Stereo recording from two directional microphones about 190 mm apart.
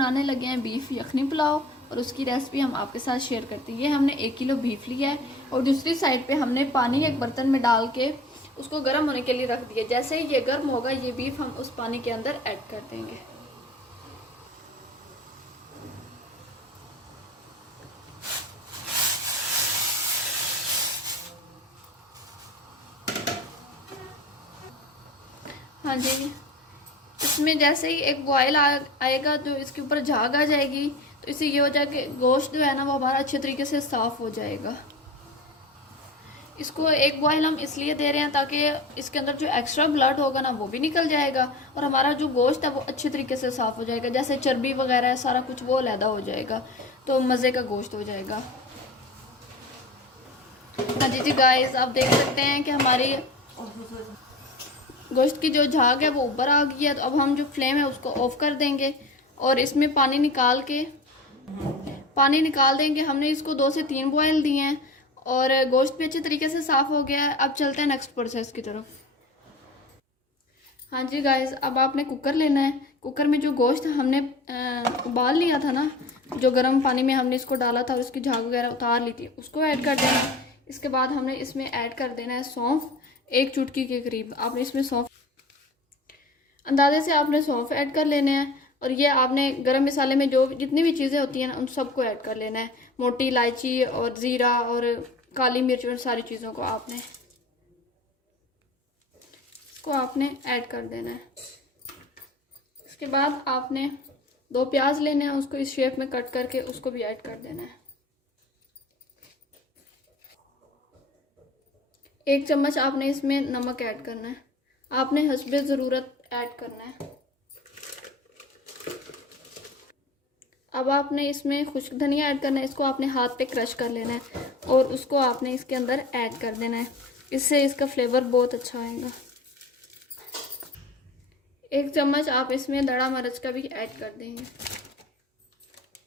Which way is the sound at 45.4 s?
40° left (ahead or behind).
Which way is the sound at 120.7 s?
50° left (ahead or behind).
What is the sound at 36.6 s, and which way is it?
A woman's voice, 40° left (ahead or behind).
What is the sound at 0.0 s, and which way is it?
A woman's voice, 25° left (ahead or behind).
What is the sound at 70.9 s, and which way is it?
A woman's voice, 55° left (ahead or behind).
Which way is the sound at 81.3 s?
55° left (ahead or behind).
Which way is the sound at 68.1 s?
40° left (ahead or behind).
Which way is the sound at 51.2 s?
45° left (ahead or behind).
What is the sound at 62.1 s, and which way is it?
A woman's voice, 45° left (ahead or behind).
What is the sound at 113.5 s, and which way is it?
A woman's voice, 55° left (ahead or behind).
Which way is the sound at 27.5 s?
45° left (ahead or behind).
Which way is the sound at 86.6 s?
45° left (ahead or behind).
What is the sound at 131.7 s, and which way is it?
A woman's voice, 50° left (ahead or behind).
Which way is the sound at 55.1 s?
45° left (ahead or behind).